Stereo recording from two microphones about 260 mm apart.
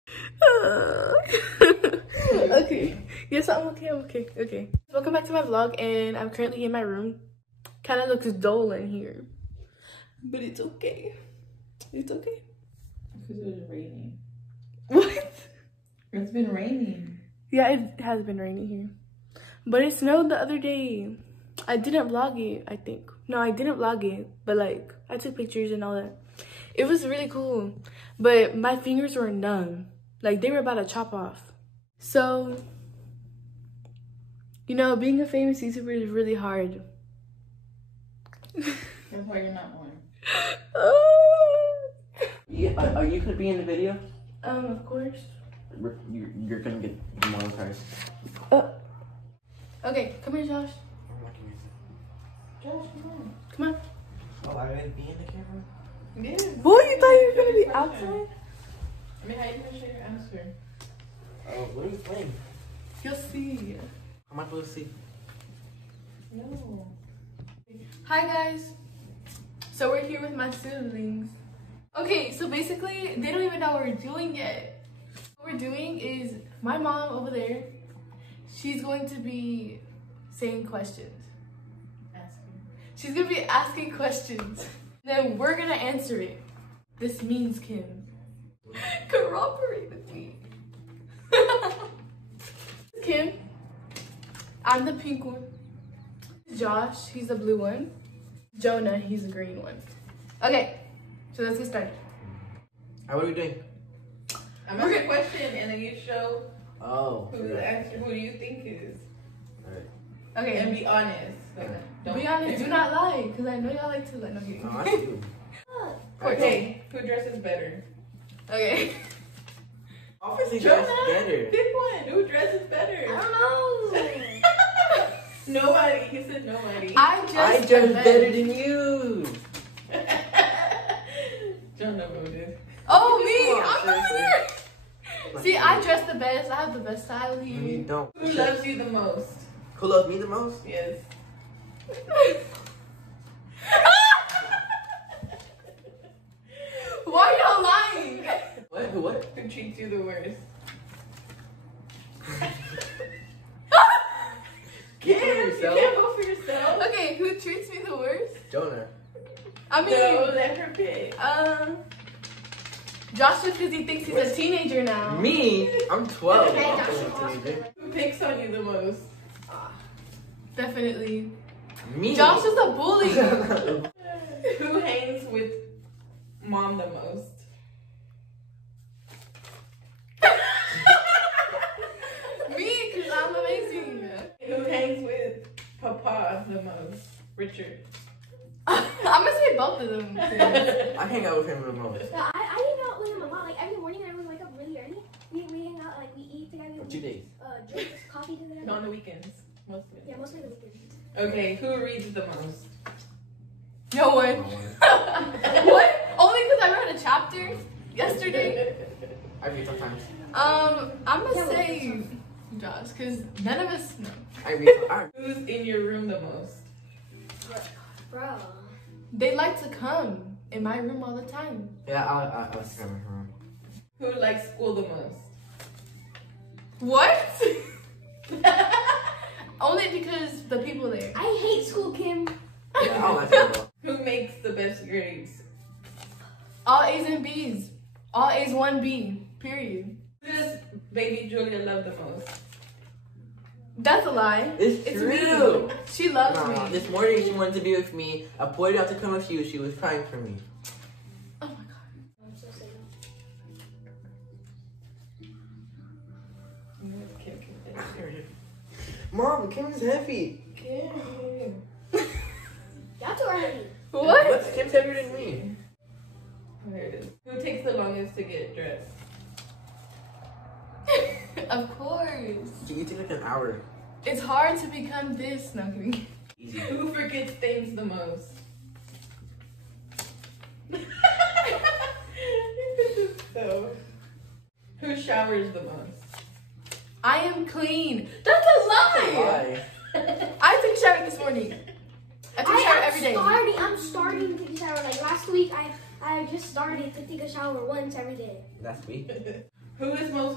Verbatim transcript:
Okay, yes, I'm okay, I'm okay, okay. Welcome back to my vlog, and I'm currently in my room. Kind of looks dull in here, but it's okay. It's okay. Because it was raining. What? It's been raining. Yeah, it has been raining here. But it snowed the other day. I didn't vlog it, I think. No, I didn't vlog it, but like, I took pictures and all that. It was really cool, but my fingers were numb. Like, they were about to chop off. So, you know, being a famous YouTuber is really hard. That's why you're not one. Oh. Yeah, are, are you gonna be in the video? Um, of course. You're, you're gonna get monetized. Uh. Okay, come here, Josh. Josh, come on. Come on. Oh, I gotta be in the camera? Yeah. Boy, you thought you were gonna be outside? I mean, how are you gonna show your answer? Oh, uh, what are you playing? You'll see. How am I supposed to see? No. Hi, guys. So we're here with my siblings. Okay, so basically, they don't even know what we're doing yet. What we're doing is, my mom over there, she's going to be saying questions. Asking. She's gonna be asking questions. Then we're gonna answer it. This means Kim. Corroborate with me. Kim. I'm the pink one. Josh, he's the blue one. Jonah, he's the green one. Okay, so let's get started. How are we doing? I'm asking a question and then you show oh, who the answer, who you think is. Alright. Okay. And be honest. Like, don't be honest, do not lie, because I know y'all like to lie. No, no, I do. Okay, who dresses better? Okay. Obviously dresses better. Pick one. Who dresses better? I don't know. Nobody. He said nobody. I just I dress better than you. Jonah voted. Oh, me. I'm the winner. See, I dress the best. I have the best style here. No, you don't. Who loves you the most? Who loves me the most? Yes. Why y'all lying? What? Who what? Who treats you the worst? Can't you can't vote for yourself. Okay, who treats me the worst? Jonah. I mean, no, let her pick. Um, Joshua, because he thinks he's What's a teenager now. Me? I'm twelve. Okay, I'm Joshua. A teenager. Who picks on you the most? Uh, definitely. Me. Josh is a bully. Who hangs with mom the most? Me, because I'm amazing. Who hangs with Papa the most? Richard. I'm gonna say both of them. I hang out with him the most. No, I, I hang out with him a lot. Like every morning, and I wake up really early. We we hang out, like we eat together. Two days. Uh, drink coffee together. No, on the weekends. Mostly. Yeah, mostly the weekends. Okay, who reads the most? No one. What? Only because I read a chapter yesterday. I read sometimes. Um, I'm gonna say Josh, because none of us know. I read. I... Who's in your room the most? Bro. They like to come in my room all the time. Yeah, I, I, I like to come in her room. Who likes school the most? What? Only because the people there. I hate school, Kim. Yeah, I don't like school. Who makes the best grades? All A's and B's. All A's, one B. Period. Who does baby Julia love the most? That's a lie. It's, it's true. Me. She loves nah, me. This morning she wanted to be with me. I pointed out to come with you. She was crying for me. Oh my god. I'm so sad. Mom, Kim's heavy. Kim. That's already. What? What's Kim's heavier than me? There it is. Who takes the longest to get dressed? Of course. You take like an hour. It's hard to become this. No, I'm kidding. Easy. Who forgets things the most? So, who showers the most? I am clean. That's a lie. That's a lie. I took a shower this morning. I take a shower every day. Starting, I'm starting to take a shower. Like last week, I I just started to take a shower once every day. Last week. Who is most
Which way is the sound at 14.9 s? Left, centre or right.
Centre.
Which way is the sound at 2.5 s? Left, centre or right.
Centre.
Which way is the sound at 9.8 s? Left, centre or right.
Left.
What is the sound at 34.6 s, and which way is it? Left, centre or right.
A woman's voice, centre.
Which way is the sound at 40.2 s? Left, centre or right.
Centre.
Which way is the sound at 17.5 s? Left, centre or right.
Centre.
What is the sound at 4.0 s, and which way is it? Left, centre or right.
A woman's voice, centre.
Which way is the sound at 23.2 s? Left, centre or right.
Centre.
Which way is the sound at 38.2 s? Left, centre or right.
Centre.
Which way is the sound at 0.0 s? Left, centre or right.
Centre.